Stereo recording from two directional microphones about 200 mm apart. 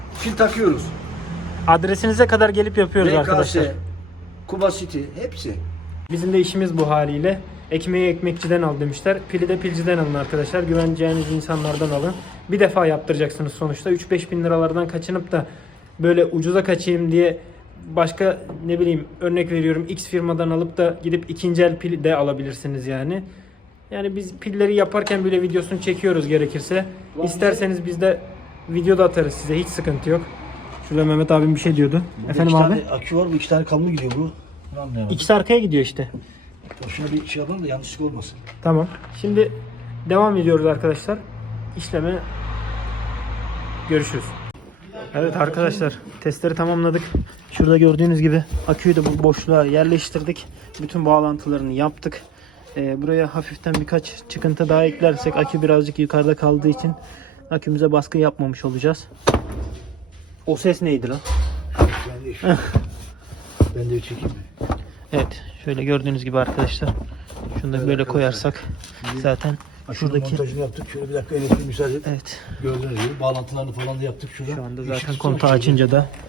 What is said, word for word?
Fil takıyoruz. Adresinize kadar gelip yapıyoruz B K S, arkadaşlar. Kuba City hepsi. Bizim de işimiz bu haliyle. Ekmeği ekmekçiden al demişler. Pili de pilciden alın arkadaşlar. Güveneceğiniz insanlardan alın. Bir defa yaptıracaksınız sonuçta. üç beş bin liralardan kaçınıp da böyle ucuza kaçayım diye başka ne bileyim örnek veriyorum X firmadan alıp da gidip ikinci el pil de alabilirsiniz yani. Yani biz pilleri yaparken bile videosunu çekiyoruz gerekirse. İsterseniz biz de video da atarız size. Hiç sıkıntı yok. Şurada Mehmet abim bir şey diyordu. Burada efendim abi? İki tane akü var, bu iki tane kablo gidiyor bu. İkisi arkaya gidiyor işte. Şuna bir şey yapalım da yanlışlık olmasın. Tamam. Şimdi devam ediyoruz arkadaşlar. İşleme görüşürüz. Evet arkadaşlar, testleri tamamladık. Şurada gördüğünüz gibi aküyü de bu boşluğa yerleştirdik. Bütün bağlantılarını yaptık. Ee, buraya hafiften birkaç çıkıntı daha eklersek akü birazcık yukarıda kaldığı için akümüze baskı yapmamış olacağız. O ses neydi lan? Ben de, ben de çekeyim mi? Evet, şöyle gördüğünüz gibi arkadaşlar. Şunu da evet, böyle koyarsak zaten şuradaki montajını yaptık. Şöyle bir dakika elektrik müsaade et. Evet. Gördüğünüz gibi bağlantılarını falan da yaptık şurada. Şu anda zaten kontağı açınca da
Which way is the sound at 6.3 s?
5° right (ahead or behind).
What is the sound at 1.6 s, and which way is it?
A man's voice, 20° left (ahead or behind).